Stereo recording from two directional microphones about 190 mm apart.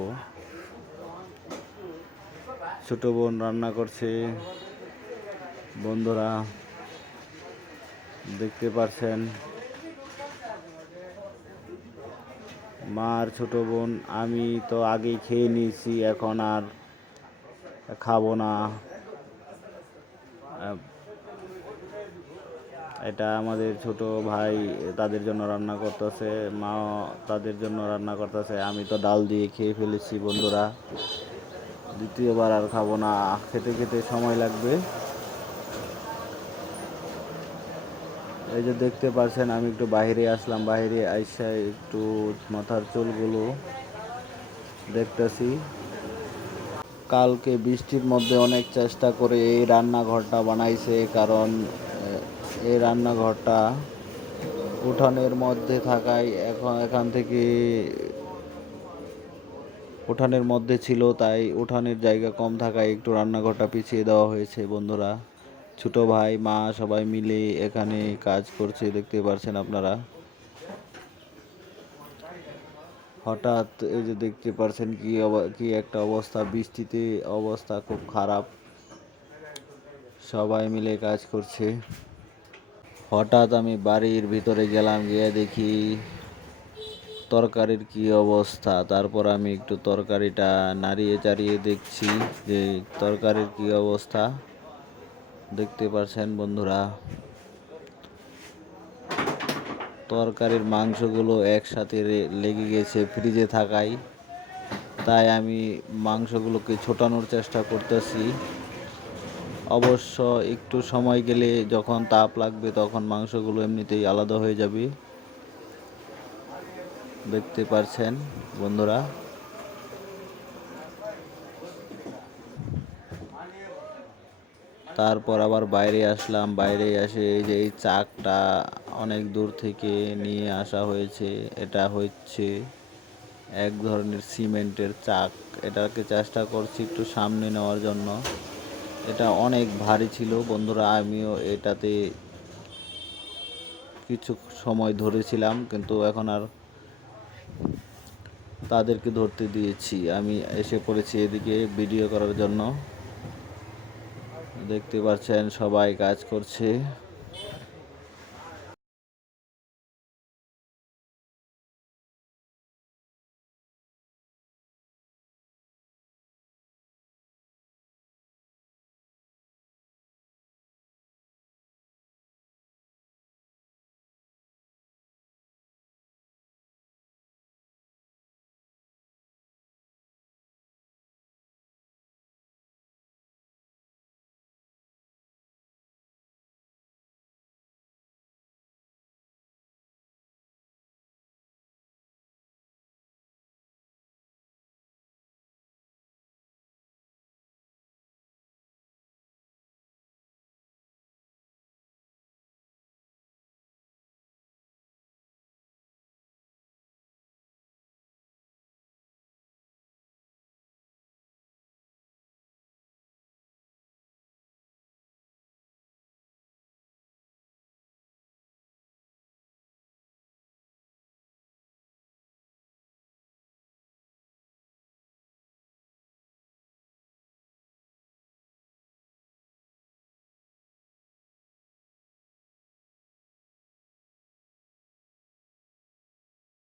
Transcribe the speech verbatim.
ছোট বোন রান্না করছে বন্ধুরা, দেখতে পাচ্ছেন। মার ছোট বোন, আমি তো আগেই খেয়ে নিয়েছি, এখন আর খাবো না। এটা আমাদের ছোট ভাই তাদের জন্য রান্না করতেছে, মা তাদের জন্য রান্না করতেছে। আমি তো ডাল দিয়ে খেয়ে ফেলেছি বন্ধুরা, দ্বিতীয়বার আর খাবো না, খেতে খেতে সময় লাগবে। এই যে দেখতে পাচ্ছেন আমি একটু বাইরে আসলাম, বাইরে আইসা একটু মাথার চুলগুলো দেখতেছি। কালকে বৃষ্টির মধ্যে অনেক চেষ্টা করে এই রান্নাঘরটা বানাইছে, কারণ এই রান্নাঘরটা উঠানের মধ্যে থাকায় এখন এখান থেকে উঠানের মধ্যে ছিল, তাই উঠানের জায়গা কম থাকায় একটু রান্নাঘরটা পিছিয়ে দেওয়া হয়েছে বন্ধুরা। ছোট ভাই মা সবাই মিলে এখানে কাজ করছে, দেখতে পাচ্ছেন আপনারা। হঠাৎ এই যে দেখতে পাচ্ছেন কি কি একটা অবস্থা, বৃষ্টিতে অবস্থা খুব খারাপ, সবাই মিলে কাজ করছে। হঠাৎ আমি বাড়ির ভিতরে গেলাম, গিয়ে দেখি তরকারির কি অবস্থা। তারপর আমি একটু তরকারিটা নাড়িয়ে চাড়িয়ে দেখছি যে তরকারির কি অবস্থা, দেখতে পাচ্ছেন বন্ধুরা। তরকারির মাংসগুলো একসাথে লেগে গেছে ফ্রিজে থাকায়, তাই আমি মাংসগুলোকে ছোটানোর চেষ্টা করতেছি। অবশ্য একটু সময় গেলে যখন তাপ লাগবে তখন মাংসগুলো এমনিতেই আলাদা হয়ে যাবে, দেখতে পাচ্ছেন বন্ধুরা। তারপর আবার বাইরে আসলাম, বাইরে এসে এই যে এই চাকটা অনেক দূর থেকে নিয়ে আসা হয়েছে। এটা হচ্ছে এক ধরনের সিমেন্টের চাক, এটাকে চেষ্টা করছি একটু সামনে নেওয়ার জন্য। এটা অনেক ভারী ছিল বন্ধুরা, আমিও এটাতে কিছু সময় ধরেছিলাম, কিন্তু এখন আর তাদেরকে ধরতে দিয়েছি। আমি এসে পড়েছি এদিকে ভিডিও করার জন্য, দেখতে পাচ্ছেন সবাই কাজ করছে।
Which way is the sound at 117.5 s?
30° left (ahead or behind).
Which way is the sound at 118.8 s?
35° left (ahead or behind).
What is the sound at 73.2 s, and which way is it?
Speech, 20° left (ahead or behind).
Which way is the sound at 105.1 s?
35° left (ahead or behind).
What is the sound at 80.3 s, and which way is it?
Speech, 25° left (ahead or behind).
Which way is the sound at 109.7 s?
35° left (ahead or behind).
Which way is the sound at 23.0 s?
10° left (ahead or behind).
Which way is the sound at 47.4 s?
25° left (ahead or behind).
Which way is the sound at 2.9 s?
5° left (ahead or behind).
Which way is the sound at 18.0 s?
15° left (ahead or behind).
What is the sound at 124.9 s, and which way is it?
Speech, 35° left (ahead or behind).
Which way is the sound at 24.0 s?
5° left (ahead or behind).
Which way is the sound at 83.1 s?
35° left (ahead or behind).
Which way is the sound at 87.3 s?
35° left (ahead or behind).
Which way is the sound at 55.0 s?
25° left (ahead or behind).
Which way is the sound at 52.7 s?
25° left (ahead or behind).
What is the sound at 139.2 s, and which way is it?
Speech, 30° left (ahead or behind).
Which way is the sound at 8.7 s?
10° left (ahead or behind).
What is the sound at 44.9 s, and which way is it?
Speech, 10° left (ahead or behind).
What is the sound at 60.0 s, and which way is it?
Speech, 35° left (ahead or behind).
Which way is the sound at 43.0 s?
15° left (ahead or behind).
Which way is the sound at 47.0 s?
25° left (ahead or behind).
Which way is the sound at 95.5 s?
30° left (ahead or behind).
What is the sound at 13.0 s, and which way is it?
Speech, 15° left (ahead or behind).